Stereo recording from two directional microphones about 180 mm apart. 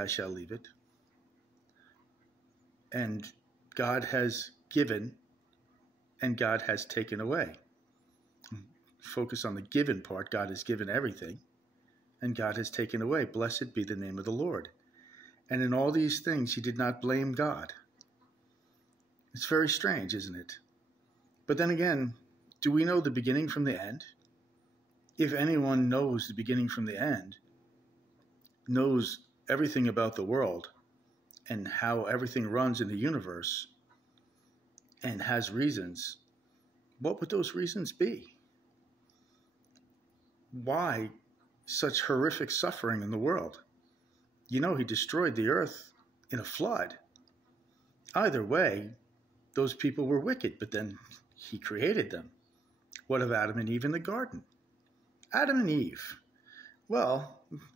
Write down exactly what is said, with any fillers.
I shall leave it. And God has given and God has taken away. Focus on the given part. God has given everything and God has taken away. Blessed be the name of the Lord. And in all these things, he did not blame God. It's very strange, isn't it? But then again, do we know the beginning from the end? If anyone knows the beginning from the end, knows everything about the world and how everything runs in the universe and has reasons, what would those reasons be? Why such horrific suffering in the world? You know, he destroyed the earth in a flood. Either way, those people were wicked, but then he created them. What of Adam and Eve in the garden? Adam and Eve. Well,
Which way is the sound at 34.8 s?
15° left (ahead or behind).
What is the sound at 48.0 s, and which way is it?
Speech, 15° left (ahead or behind).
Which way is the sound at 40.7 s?
15° left (ahead or behind).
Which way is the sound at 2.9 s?
15° left (ahead or behind).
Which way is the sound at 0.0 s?
15° left (ahead or behind).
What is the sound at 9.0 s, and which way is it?
Speech, 15° left (ahead or behind).